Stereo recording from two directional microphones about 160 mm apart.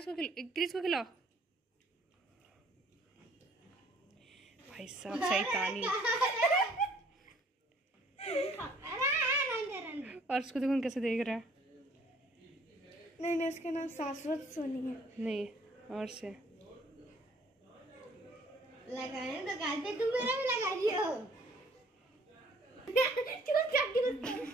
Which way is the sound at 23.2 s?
65° left (ahead or behind).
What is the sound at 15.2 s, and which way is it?
A woman's voice, centre (ahead or behind).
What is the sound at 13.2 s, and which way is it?
A woman's voice, 45° left (ahead or behind).